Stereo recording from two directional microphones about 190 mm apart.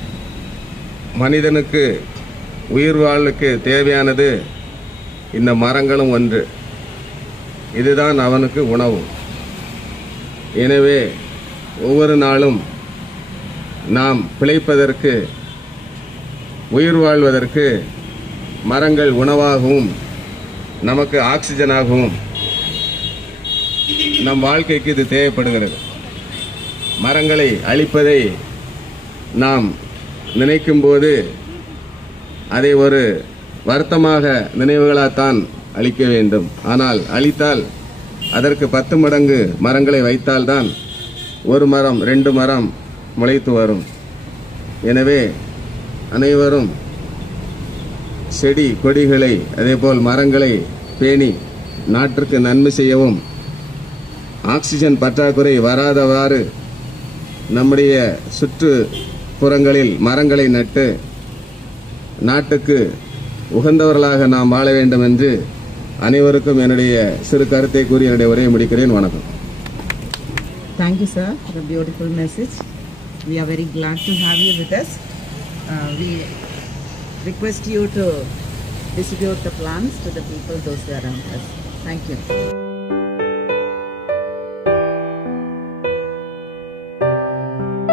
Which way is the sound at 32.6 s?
Centre (ahead or behind).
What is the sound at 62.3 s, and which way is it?
A man's voice, 25° left (ahead or behind).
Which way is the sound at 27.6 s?
5° left (ahead or behind).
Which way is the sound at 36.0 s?
10° left (ahead or behind).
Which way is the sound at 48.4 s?
15° left (ahead or behind).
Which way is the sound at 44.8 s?
10° left (ahead or behind).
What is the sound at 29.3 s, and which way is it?
A man's voice, 10° left (ahead or behind).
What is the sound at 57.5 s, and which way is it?
Speech, 20° left (ahead or behind).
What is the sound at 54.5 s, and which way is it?
A man's voice, 20° left (ahead or behind).